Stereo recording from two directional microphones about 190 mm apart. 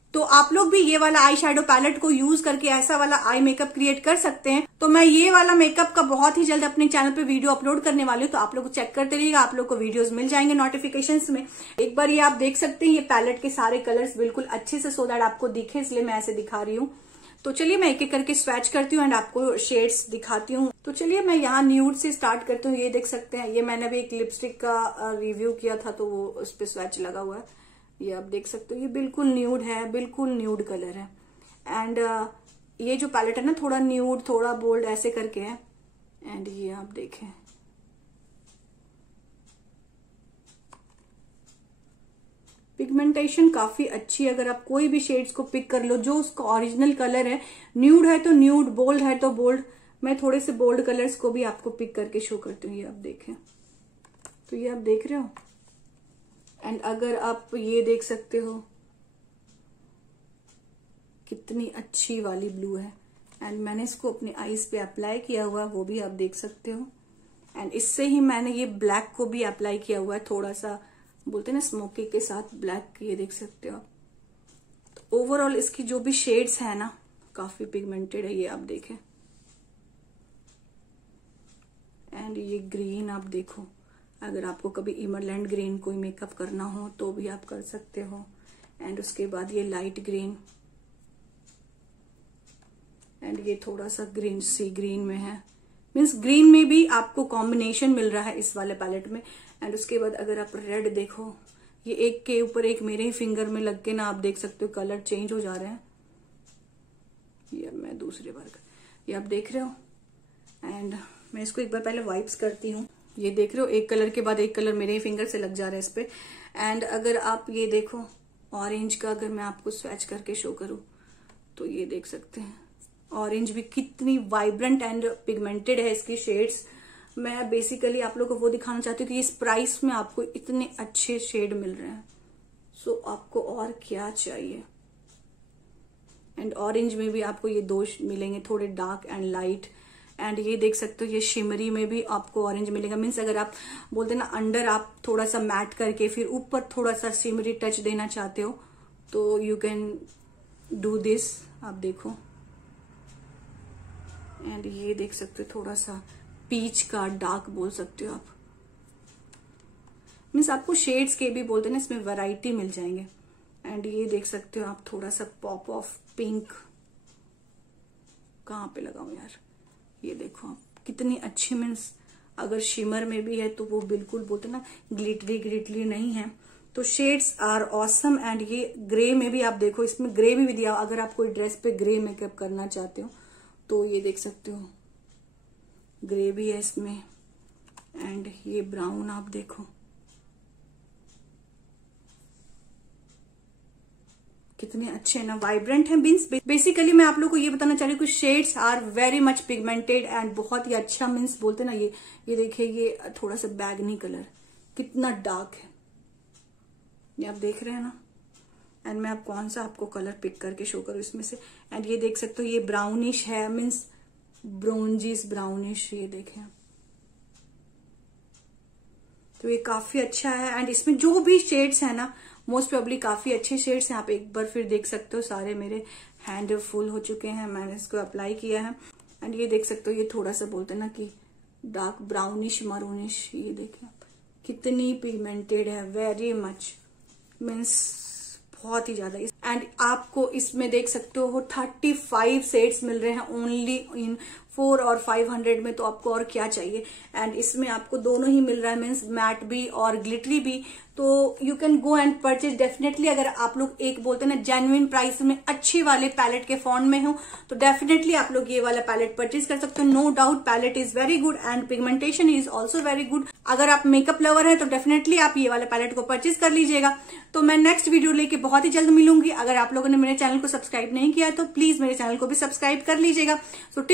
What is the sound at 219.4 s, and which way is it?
Speech, 10° left (ahead or behind).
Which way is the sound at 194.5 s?
15° left (ahead or behind).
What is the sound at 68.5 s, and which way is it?
Speech, centre (ahead or behind).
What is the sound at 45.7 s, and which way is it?
Speech, 10° left (ahead or behind).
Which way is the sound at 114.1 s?
Centre (ahead or behind).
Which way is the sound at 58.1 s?
15° left (ahead or behind).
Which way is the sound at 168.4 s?
Centre (ahead or behind).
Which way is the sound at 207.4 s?
15° left (ahead or behind).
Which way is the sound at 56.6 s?
10° left (ahead or behind).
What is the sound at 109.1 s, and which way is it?
A woman's voice, 5° left (ahead or behind).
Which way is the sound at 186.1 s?
10° left (ahead or behind).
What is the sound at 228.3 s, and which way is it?
A woman's voice, 5° left (ahead or behind).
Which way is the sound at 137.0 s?
Centre (ahead or behind).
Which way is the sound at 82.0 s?
10° left (ahead or behind).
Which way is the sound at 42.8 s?
10° left (ahead or behind).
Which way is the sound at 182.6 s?
15° left (ahead or behind).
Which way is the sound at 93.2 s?
10° left (ahead or behind).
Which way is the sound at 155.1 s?
10° left (ahead or behind).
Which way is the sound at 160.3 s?
5° left (ahead or behind).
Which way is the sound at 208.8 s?
Centre (ahead or behind).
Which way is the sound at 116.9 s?
10° left (ahead or behind).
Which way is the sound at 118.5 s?
Centre (ahead or behind).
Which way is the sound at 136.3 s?
Centre (ahead or behind).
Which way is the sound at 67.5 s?
5° left (ahead or behind).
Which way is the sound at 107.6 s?
5° left (ahead or behind).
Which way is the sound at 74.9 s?
5° left (ahead or behind).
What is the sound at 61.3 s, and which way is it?
Speech, 10° left (ahead or behind).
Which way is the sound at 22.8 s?
10° left (ahead or behind).